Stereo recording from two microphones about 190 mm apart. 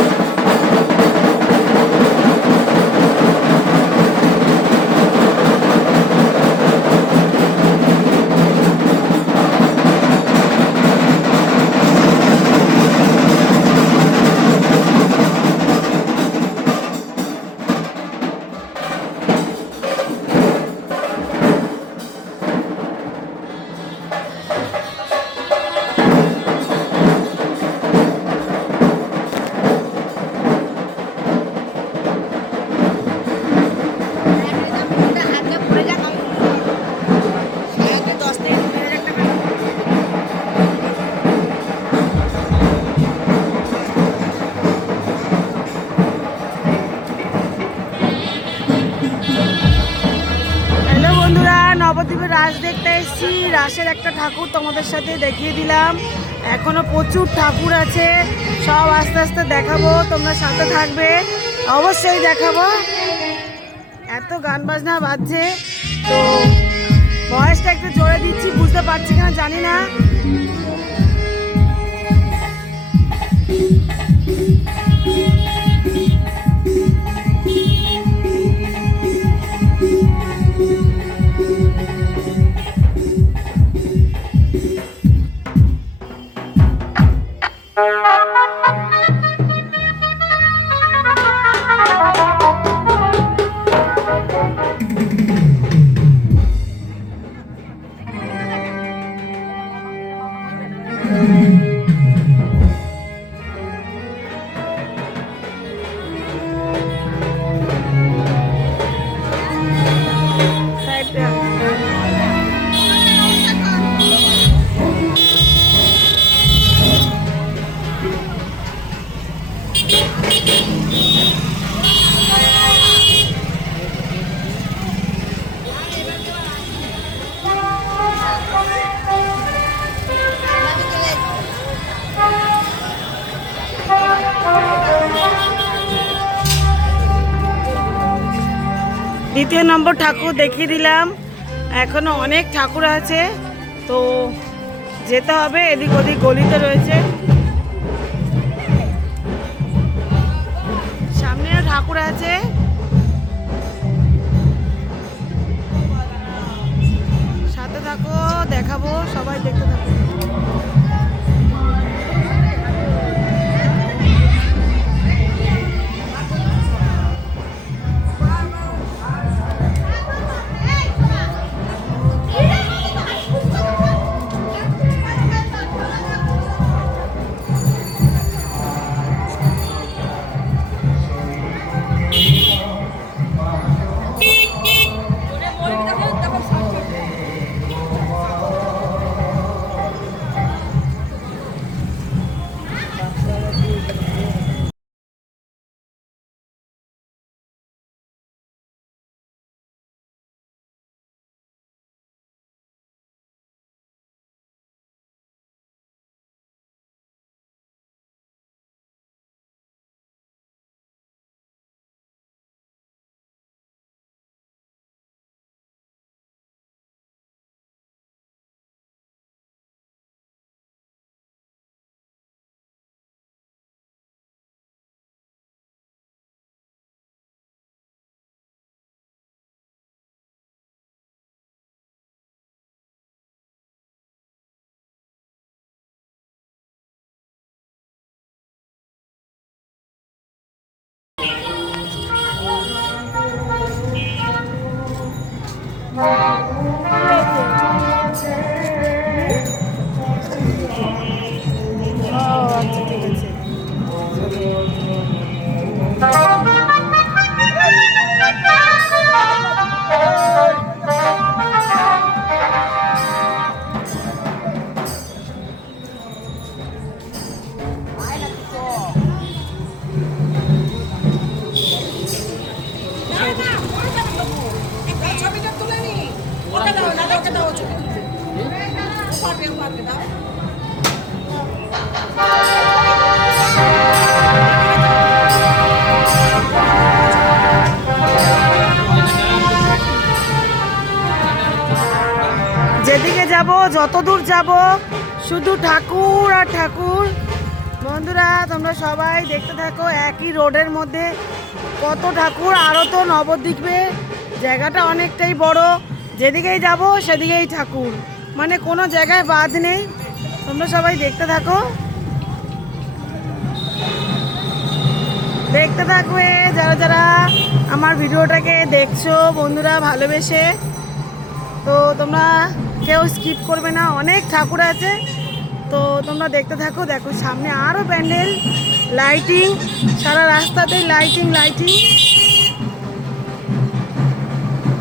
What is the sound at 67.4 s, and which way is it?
Speech, 20° left (ahead or behind).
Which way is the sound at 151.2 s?
5° left (ahead or behind).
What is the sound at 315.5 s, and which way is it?
Speech, 15° left (ahead or behind).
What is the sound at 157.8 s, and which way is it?
Speech, centre (ahead or behind).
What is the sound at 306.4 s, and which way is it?
Speech, 10° left (ahead or behind).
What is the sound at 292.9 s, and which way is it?
Speech, 15° left (ahead or behind).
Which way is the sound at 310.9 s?
15° left (ahead or behind).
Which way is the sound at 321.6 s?
20° left (ahead or behind).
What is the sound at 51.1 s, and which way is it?
Vehicle, 15° left (ahead or behind).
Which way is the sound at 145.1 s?
15° left (ahead or behind).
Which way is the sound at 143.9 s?
15° left (ahead or behind).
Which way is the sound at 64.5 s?
20° left (ahead or behind).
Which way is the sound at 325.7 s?
25° left (ahead or behind).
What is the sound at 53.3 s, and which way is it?
Speech, 20° left (ahead or behind).